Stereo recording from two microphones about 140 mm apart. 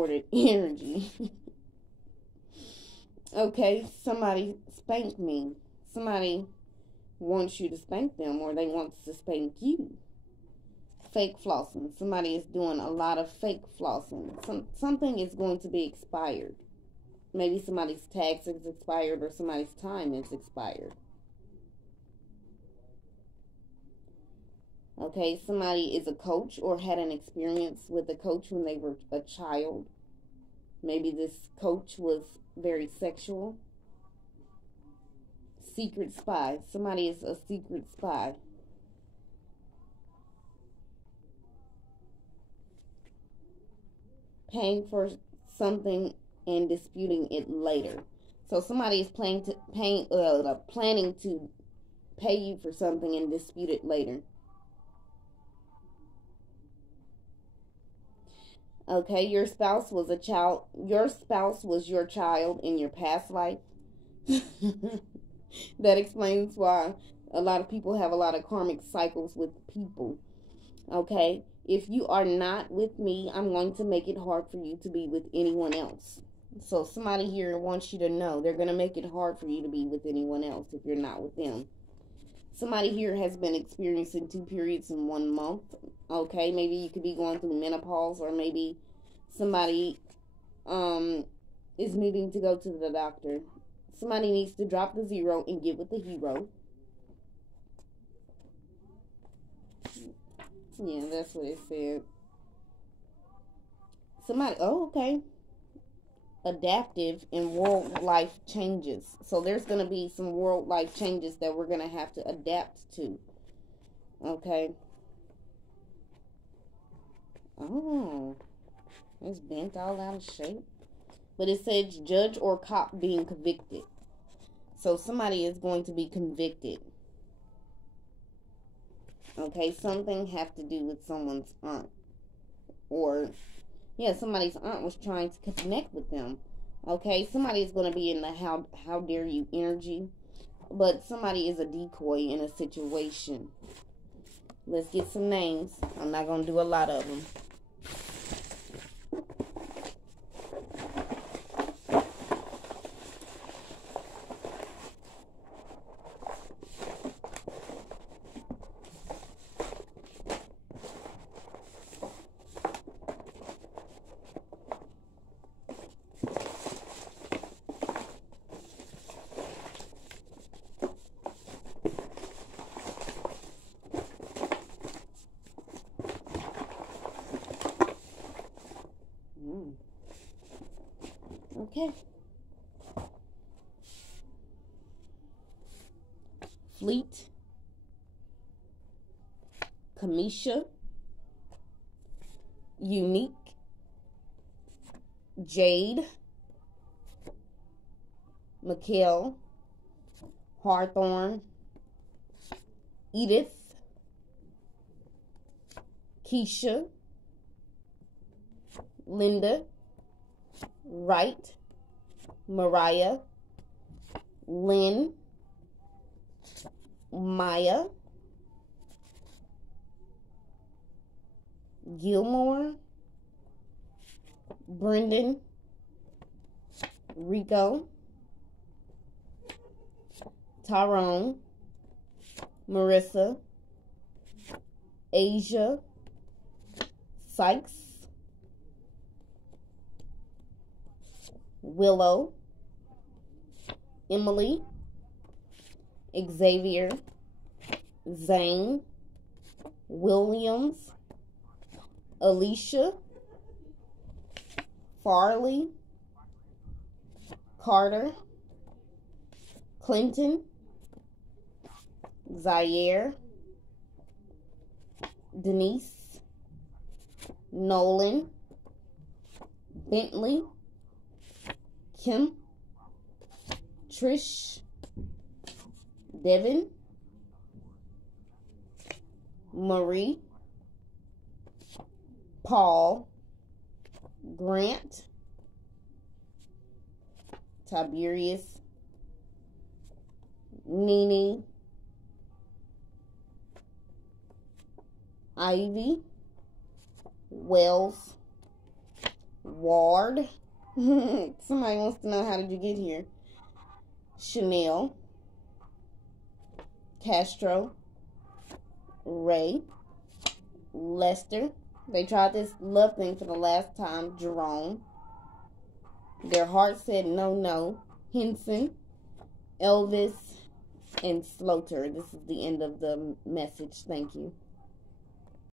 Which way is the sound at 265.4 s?
20° right (ahead or behind).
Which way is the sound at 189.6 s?
20° left (ahead or behind).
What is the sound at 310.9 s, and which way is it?
A woman's voice, 25° right (ahead or behind).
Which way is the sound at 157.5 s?
15° right (ahead or behind).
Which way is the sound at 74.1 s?
5° left (ahead or behind).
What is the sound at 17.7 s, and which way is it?
Speech, 10° left (ahead or behind).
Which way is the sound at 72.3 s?
35° right (ahead or behind).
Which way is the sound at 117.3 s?
5° right (ahead or behind).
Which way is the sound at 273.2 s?
30° left (ahead or behind).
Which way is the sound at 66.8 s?
35° right (ahead or behind).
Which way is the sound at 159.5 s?
10° right (ahead or behind).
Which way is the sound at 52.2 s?
5° left (ahead or behind).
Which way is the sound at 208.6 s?
15° left (ahead or behind).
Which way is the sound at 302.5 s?
25° right (ahead or behind).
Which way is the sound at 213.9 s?
25° left (ahead or behind).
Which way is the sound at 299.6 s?
25° right (ahead or behind).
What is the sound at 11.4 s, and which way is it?
Speech, 5° left (ahead or behind).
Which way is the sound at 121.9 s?
Centre (ahead or behind).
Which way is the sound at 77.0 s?
30° right (ahead or behind).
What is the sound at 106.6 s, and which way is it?
A woman's voice, 30° right (ahead or behind).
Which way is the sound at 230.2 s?
35° left (ahead or behind).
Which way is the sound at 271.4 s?
15° left (ahead or behind).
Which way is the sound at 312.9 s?
25° right (ahead or behind).